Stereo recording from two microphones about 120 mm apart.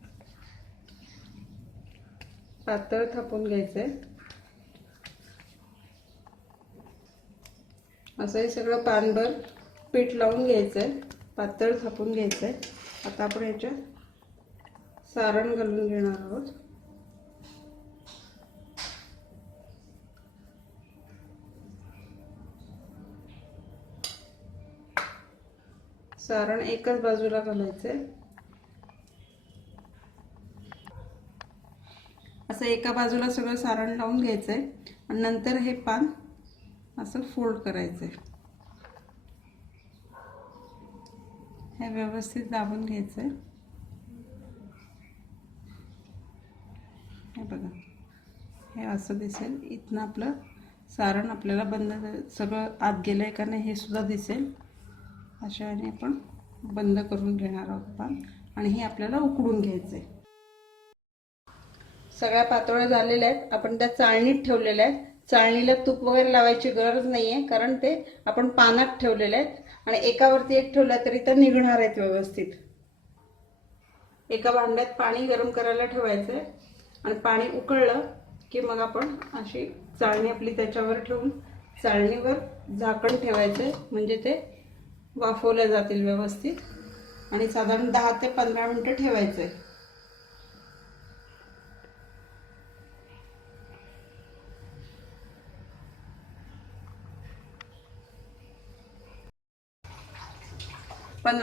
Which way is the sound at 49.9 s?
5° left (ahead or behind).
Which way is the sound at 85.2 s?
40° right (ahead or behind).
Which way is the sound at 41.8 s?
5° left (ahead or behind).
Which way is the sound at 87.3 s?
50° right (ahead or behind).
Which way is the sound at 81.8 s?
75° right (ahead or behind).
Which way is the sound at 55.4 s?
5° left (ahead or behind).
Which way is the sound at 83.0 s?
90° right.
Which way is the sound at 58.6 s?
20° left (ahead or behind).